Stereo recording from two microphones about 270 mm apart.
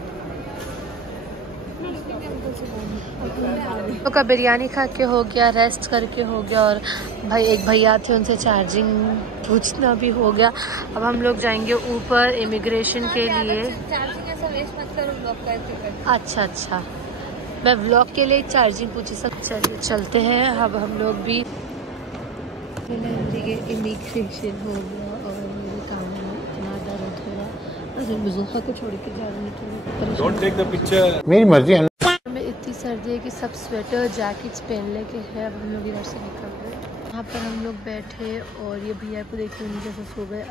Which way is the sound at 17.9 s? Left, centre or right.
Right.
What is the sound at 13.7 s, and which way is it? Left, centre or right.
A woman's voice, right.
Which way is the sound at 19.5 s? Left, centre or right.
Centre.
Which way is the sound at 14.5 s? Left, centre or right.
Right.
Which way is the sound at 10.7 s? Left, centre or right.
Centre.